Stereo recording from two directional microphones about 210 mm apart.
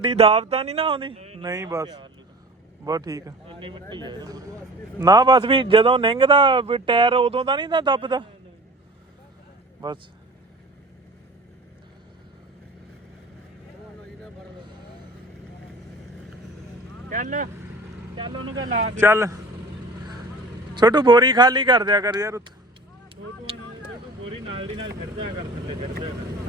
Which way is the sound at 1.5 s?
15° right (ahead or behind).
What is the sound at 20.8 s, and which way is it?
Speech, 20° right (ahead or behind).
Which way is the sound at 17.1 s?
40° right (ahead or behind).